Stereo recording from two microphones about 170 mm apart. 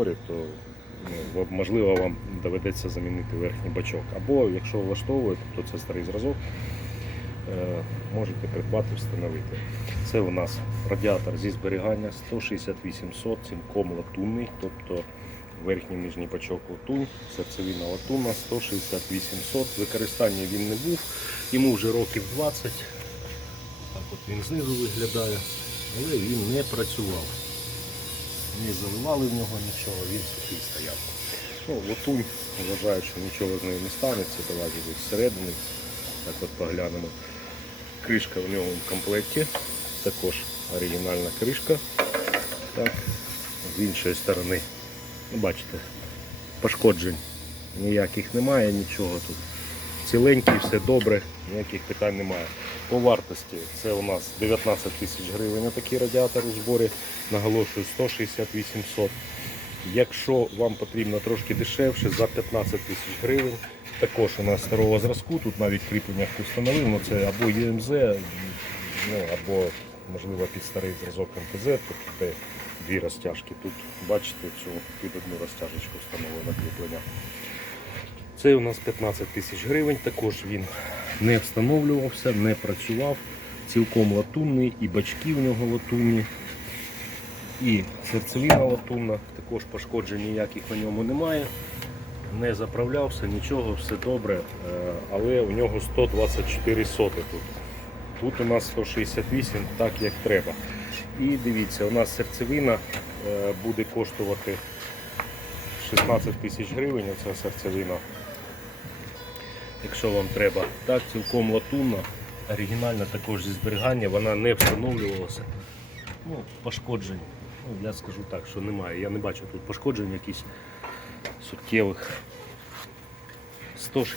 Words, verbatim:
то ну, можливо вам доведеться замінити верхній бачок. Або якщо влаштовує, то це старий зразок, можете придбати, встановити. Це у нас радіатор зі зберігання сто шістдесят вісім сот, цинком латунний, тобто верхній нижній бачок латунь, серцевина латунна, сто шістдесят вісім сот. Використання він не був, йому вже років двадцять. Так от він знизу виглядає, але він не працював. Не заливали в нього нічого, він сухий стояв. Ну, латунь, вважаю, що нічого з нею не станеться, давайте тут зсередини. Так от поглянемо. Кришка в ньому в комплекті, також оригінальна кришка. Так, з іншої сторони, ну, бачите, пошкоджень ніяких немає, нічого тут. Ціленький, все добре, ніяких питань немає. По вартості це у нас дев'ятнадцять тисяч гривень на такий радіатор у зборі, наголошую, сто шістдесят вісім сот. Якщо вам потрібно трошки дешевше, за п'ятнадцять тисяч гривень, також у нас старого зразку, тут навіть кріплення встановив, ну це або ю ем зет, ну, або можливо під старий зразок ем те зет, тобто дві розтяжки. Тут бачите, цю під одну розтяжечку встановлено кріплення. Це у нас п'ятнадцять тисяч гривень, також він не встановлювався, не працював, цілком латунний, і бачки в нього латунні, і серцевина латунна, також пошкоджень ніяких на ньому немає, не заправлявся, нічого, все добре, але у нього сто двадцять чотири соти тут. Тут у нас сто шістдесят вісім, так як треба. І дивіться, у нас серцевина буде коштувати шістнадцять тисяч гривень, оця серцевина. Якщо вам треба. Так, цілком латунна, оригінальна також зі зберігання, вона не встановлювалася. Ну, пошкоджень, ну, я скажу так, що немає. Я не бачу тут пошкоджень якісь суттєвих. сто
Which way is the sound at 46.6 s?
15° left (ahead or behind).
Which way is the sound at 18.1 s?
10° left (ahead or behind).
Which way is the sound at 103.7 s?
10° left (ahead or behind).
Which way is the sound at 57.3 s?
5° left (ahead or behind).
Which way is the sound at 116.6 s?
Centre (ahead or behind).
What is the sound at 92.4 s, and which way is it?
Speech, 5° left (ahead or behind).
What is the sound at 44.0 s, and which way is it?
Speech, centre (ahead or behind).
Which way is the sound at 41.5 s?
10° left (ahead or behind).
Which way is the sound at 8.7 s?
5° left (ahead or behind).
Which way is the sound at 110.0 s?
10° left (ahead or behind).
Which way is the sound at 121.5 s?
Centre (ahead or behind).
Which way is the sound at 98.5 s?
5° left (ahead or behind).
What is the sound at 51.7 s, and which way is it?
Speech, centre (ahead or behind).